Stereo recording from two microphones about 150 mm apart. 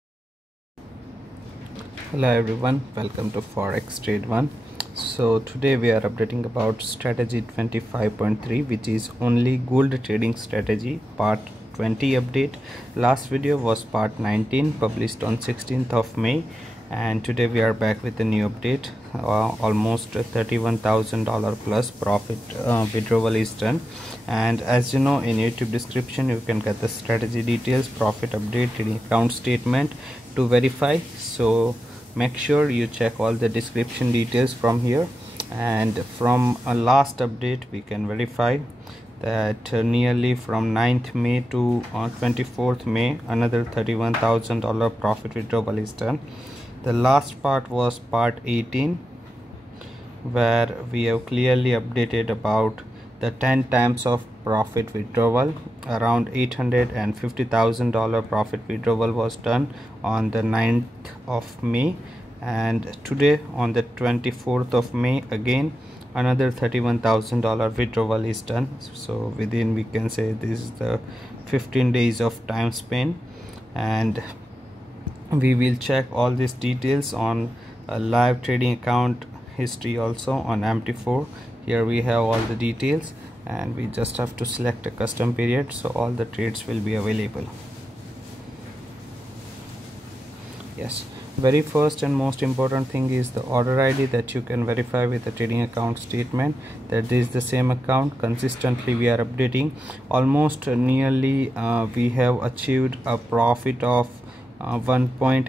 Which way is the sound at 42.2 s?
Centre (ahead or behind).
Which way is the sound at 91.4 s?
20° right (ahead or behind).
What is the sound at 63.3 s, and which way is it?
Speech, 5° right (ahead or behind).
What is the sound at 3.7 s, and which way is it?
Speech, 5° right (ahead or behind).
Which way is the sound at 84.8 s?
10° right (ahead or behind).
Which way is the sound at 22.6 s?
15° left (ahead or behind).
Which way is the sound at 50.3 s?
5° right (ahead or behind).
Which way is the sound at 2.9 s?
25° right (ahead or behind).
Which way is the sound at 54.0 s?
25° right (ahead or behind).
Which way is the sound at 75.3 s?
15° right (ahead or behind).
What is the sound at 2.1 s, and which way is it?
Speech, 10° right (ahead or behind).